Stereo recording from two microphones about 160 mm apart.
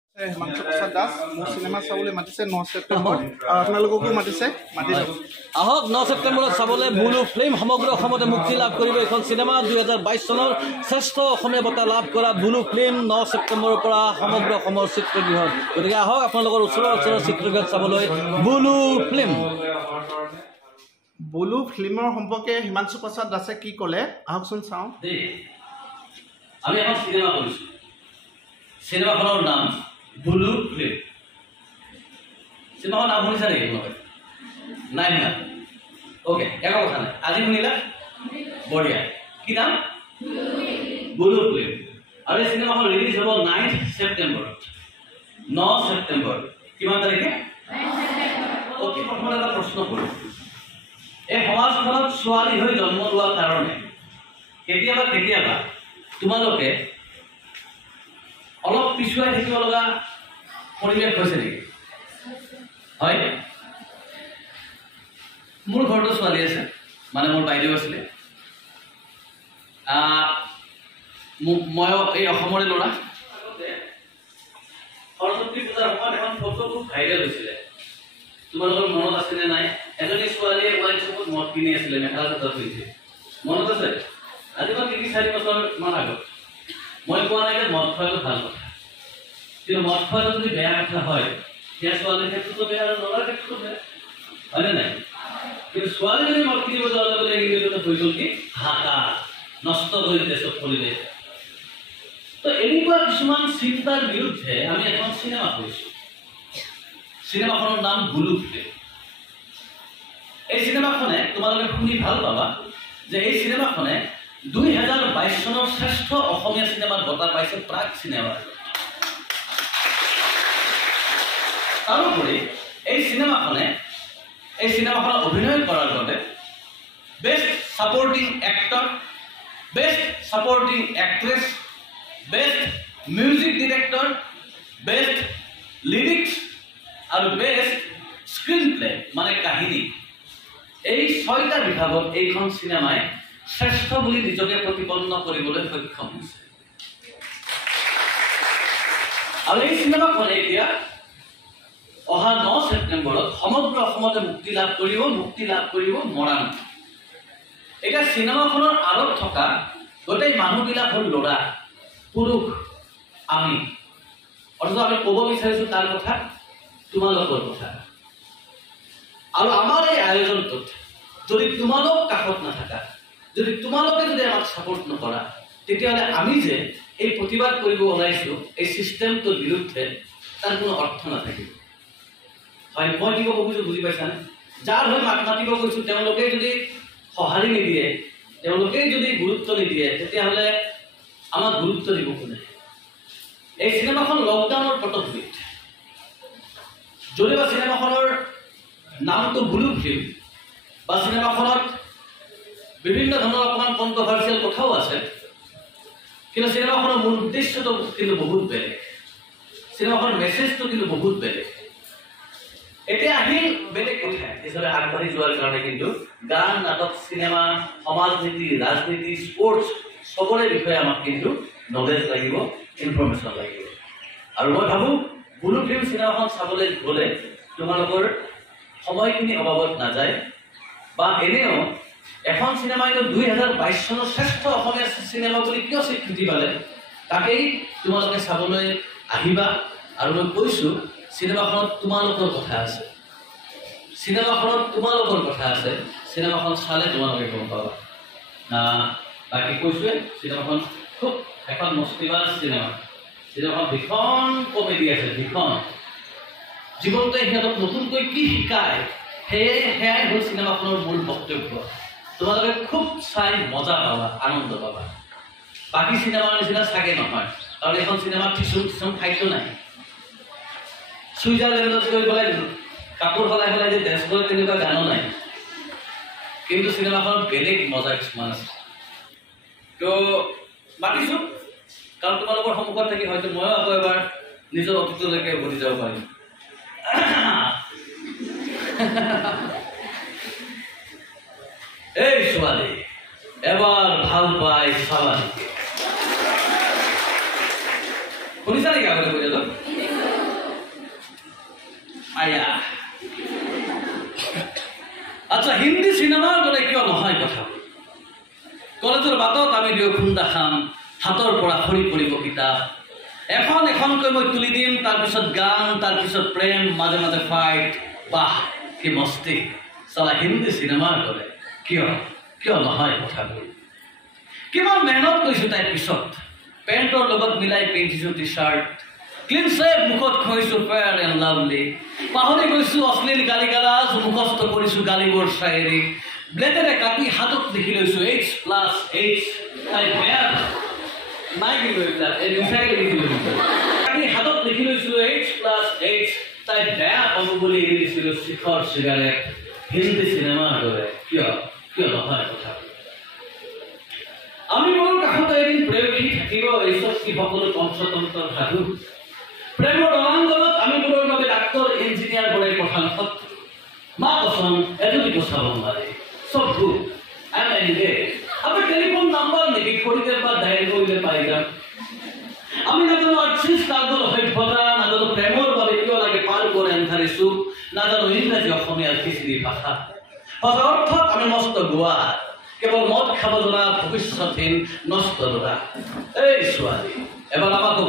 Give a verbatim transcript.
মাংস প্ৰসাদ দাস মোৰ চিনেমা চাবলৈ মাতিছে ন ছেপ্টেম্বৰ আৰু আপোনালোককো মাতিছে মাতি লওক আহক ন ছেপ্টেম্বৰত চাবলৈ ব্লু ফ্লেম সমগ্ৰ অসমতে মুক্তি লাভ কৰিব এখন চিনেমা দুই হাজাৰ বাইছ চনৰ শ্ৰেষ্ঠ অসমীয়া বঁটা লাভ কৰা ব্লু ফ্লেম ন ছেপ্টেম্বৰৰ পৰা সমগ্ৰ অসমৰ চিত্ৰগৃহত গতিকে আহক আপোনালোকৰ ওচৰৰ ওচৰৰ চিত্ৰগৃহত চাবলৈ ব্লু ফ্লেম ব্লু ফিল্মৰ সম্পৰ্কে হিমাংশু প্ৰসাদ দাসে কি ক'লে আহকচোন চাওঁ আমি এখন চিনেমা কৰিছোঁ চিনেমাখনৰ নাম ব্লু ফ্লেম চিনেমাখনৰ নাম শুনিছা নেকি নাই শুনা অ'কে একো কথা নাই আজি শুনিলা বঢ়িয়া কি নাম ব্লু ফ্লেম আৰু এই চিনেমাখন ৰিলিজ হ'ব নাইন ছেপ্টেম্বৰত ন ছেপ্টেম্বৰ কিমান তাৰিখে অ'কে প্ৰথমতে এটা প্ৰশ্ন কৰোঁ এই সমাজখনত ছোৱালী হৈ জন্ম লোৱাৰ কাৰণে কেতিয়াবা কেতিয়াবা তোমালোকে অলপ পিছুৱাই থাকিব লগা পৰিৱেশ হৈছে নেকি হয় মোৰ ঘৰতো ছোৱালী আছে মানে মোৰ বাইদেউ আছিলে মই এই অসমৰে ল'ৰা সৰস্বতী পূজাৰ সময়ত এখন ফটো খুব ভাইৰেল হৈছিলে তোমালোকৰ মনত আছেনে নাই এজনী ছোৱালীয়ে ৱাইন শ্বপত মদ কিনি আছিলে মেখেলা চাদৰ পিন্ধি মনত আছে আজি মই তিনি চাৰি বছৰমান আগত মই কোৱা নাই যে মদ খোৱাটো ভাল কথা কিন্তু মদ খোৱাটো যদি বেয়া কথা হয় তেতিয়া ছোৱালীৰ ক্ষেত্ৰতো বেয়া আৰু ল'ৰাৰ ক্ষেত্ৰতো বেয়া হয়নে নাই কিন্তু ছোৱালী যদি মদ কিনিব যাওঁতে বোলে ইংৰাজীত হৈ গ'ল কি হাকা নষ্ট কৰি দিলে চব কৰিলে তো এনেকুৱা কিছুমান চিন্তাৰ বিৰুদ্ধে আমি এখন চিনেমা কৰিছোঁ চিনেমাখনৰ নাম ব্লু ফ্লেম এই চিনেমাখনে তোমালোকে শুনি ভাল পাবা যে এই চিনেমাখনে দুই হাজাৰ বাইছ চনৰ শ্ৰেষ্ঠ অসমীয়া চিনেমাৰ বঁটা পাইছে প্ৰাগ চিনেমা তাৰোপৰি এই চিনেমাখনে এই চিনেমাখনত অভিনয় কৰাৰ বাবে বেষ্ট ছাপৰ্টিং এক্টৰ best supporting actress best music director best lyrics আৰু বেষ্ট স্ক্ৰীন প্লে মানে কাহিনী এই ছয়টা বিভাগত এইখন চিনেমাই শ্ৰেষ্ঠ বুলি নিজকে প্ৰতিপন্ন কৰিবলৈ সক্ষম হৈছে আৰু এই চিনেমাখনে এতিয়া অহা ন ছেপ্টেম্বৰত সমগ্ৰ অসমতে মুক্তি লাভ কৰিব মুক্তি লাভ কৰিব মৰাণ এতিয়া চিনেমাখনৰ আঁৰত থকা গোটেই মানুহবিলাক হ'ল ল'ৰা পুৰুষ আমি অৰ্থাৎ আমি ক'ব বিচাৰিছোঁ তাৰ কথা তোমালোকৰ কথা আৰু আমাৰ এই আয়োজনটোত যদি তোমালোক কাষত নাথাকা যদি তোমালোকে যদি আমাক ছাপোৰ্ট নকৰা তেতিয়াহ'লে আমি যে এই প্ৰতিবাদ কৰিব ওলাইছোঁ এই চিষ্টেমটোৰ বিৰুদ্ধে তাৰ কোনো অৰ্থ নাথাকিব হয় মই কি ক'ব খুজিছোঁ বুজি পাইছানে যাৰ হৈ মাত মাতিব কৈছোঁ তেওঁলোকে যদি সঁহাৰি নিদিয়ে তেওঁলোকেই যদি গুৰুত্ব নিদিয়ে তেতিয়াহ'লে আমাক গুৰুত্ব দিব কোনে এই চিনেমাখন লকডাউনৰ পটভূমিত যদিও চিনেমাখনৰ নামটো ব্লু ফিল্ম বা চিনেমাখনত বিভিন্ন ধৰণৰ অকণমান কণ্ট্ৰভাৰ্চিয়েল কথাও আছে, কিন্তু চিনেমাখনৰ মূল উদ্দেশ্যটো কিন্তু বহুত বেলেগ, চিনেমাখনৰ মেছেজটো কিন্তু বহুত বেলেগ। এতিয়া আহিল বেলেগ কথা হিচাপে আগবাঢ়ি যোৱাৰ কাৰণে কিন্তু গান, নাটক, চিনেমা, সমাজ নীতি, ৰাজনীতি, স্পৰ্টছ সবৰে বিষয়ে আমাক কিন্তু নলেজ লাগিব, ইনফৰমেশ্যন লাগিব। আৰু মই ভাবোঁ ব্লু ফিল্ম চিনেমাখন চাবলৈ গ'লে তোমালোকৰ সময়খিনি অভাৱত নাযায়, বা এনেও এখন চিনেমাই দুই হাজাৰ বাইছ চনৰ শ্ৰেষ্ঠ অসমীয়া চিনেমা বুলি কিয় স্বীকৃতি পালে তাকেই তোমালোকে চাবলৈ আহিবা। আৰু মই কৈছোঁ চিনেমাখনত তোমালোকৰ কথা আছে, চিনেমাখনত তোমালোকৰ কথা আছে, চিনেমাখন চালে তোমালোকে গম পাবা। বাকী কৈছোঁৱে চিনেমাখন খুব এখন মস্তিবাজ চিনেমা, চিনেমাখন ভীষণ কমেডি আছে, ভীষণ জীৱনটোৱে সিহঁতক নতুনকৈ কি শিকায় সেয়ে সেয়াই হ'ল চিনেমাখনৰ মূল বক্তব্য। তোমালোকে খুব চাই মজা পাবা, আনন্দ পাবা। বাকী চিনেমাৰ নিচিনা চাগে নহয়, কাৰণ এখন চিনেমাত কিছুমান কিছুমান খাদ্য নাই। ছুইজাৰলেণ্ডত গৈ পেলাই কাপোৰ সলাই সলাই যে ডেন্স কৰে তেনেকুৱা গানো নাই, কিন্তু চিনেমাখনত বেলেগ মজা কিছুমান আছে। তো মাতিছোঁ কাৰণ তোমালোকৰ সন্মুখত থাকি হয়তো ময়ো আকৌ এবাৰ নিজৰ অতীতলৈকে উভতি যাব পাৰিম। এই ছোৱালী এবাৰ ভাল পাই চাবা নেকি? শুনিছা নেকি আগতে কৈছিলোঁ? আয়া আচ্ছা, হিন্দী চিনেমাৰ দৰে কিয় নহয় কথা। কলেজৰ বাটত আমি দুয়ো খুন্দা খাম, হাতৰ পৰা সৰি পৰিব কিতাপ, এখন এখনকৈ মই তুলি দিম, তাৰপিছত গান, তাৰপিছত প্ৰেম, মাজে মাজে ফাইট। বাহ কি মস্তি! চালা হিন্দী চিনেমাৰ দৰে কিয় কিয় নহয় কথাবোৰ। কিমান মেহনত কৰিছোঁ তাইৰ পিছত, পেণ্টৰ লগত মিলাই পিন্ধিছোঁ টি চাৰ্ট, ক্লিন চেভ মুখত খুৱাইছোঁ ফেয়াৰ এণ্ড লাভলি, পাহৰি গৈছোঁ অশ্লীল গালি গালাজ, মুখস্থ কৰিছোঁ গালিবোৰ চায়েৰি, ব্লেডেৰে কাটি হাতত লিখি লৈছোঁ এইচ প্লাছ এইচ। তাই বেয়া নাই কিন্তু এইবিলাক এই মিছাকে লিখি লৈছোঁ, কাটি হাতত লিখি লৈছোঁ এইচ প্লাছ এইচ। তাই বেয়া পাব বুলি এৰি দিছিলোঁ শিখৰ চিগাৰেট। হিন্দী চিনেমাৰ দৰে কিয় কিয় নহয় কথা। আমি মোৰ কাষতে এদিন প্ৰেয়সী থাকিব, এই চব কি সকলো পঞ্চতন্ত্ৰৰ সাধু। প্ৰেমৰ ৰঙাংগনত আমি মোৰৰ বাবে ডাক্তৰ, ইঞ্জিনিয়াৰ কৰে প্ৰধান শত্ৰু। মা কচম এজনীকো চাব নোৱাৰে, চব ভুল। I am engage. আপোনাৰ টেলিফোন নাম্বাৰ নেকি? খৰিতে বা ডায়েল কৰিলে পাই যাম। আমি নাজানো আৰ্চিষ্ট কাৰ্ডৰ সভ্যতা, নাজানো প্ৰেমৰ বাবে কিয় লাগে পাৰ কৰে এন্ধাৰে চুপ, নাজানো ইংৰাজী অসমীয়াৰ খিচিৰি ভাষা। সঁচা অৰ্থত আমি মস্ত গোৱা, কেৱল মদ খাব জনা ভৱিষ্যতহীন নষ্ট ল'ৰা। এই ছোৱালী এবাৰ আমাক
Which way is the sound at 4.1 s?
5° right (ahead or behind).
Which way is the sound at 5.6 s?
35° right (ahead or behind).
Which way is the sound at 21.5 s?
10° right (ahead or behind).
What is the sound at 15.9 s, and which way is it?
A man's voice, 30° right (ahead or behind).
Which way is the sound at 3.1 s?
15° right (ahead or behind).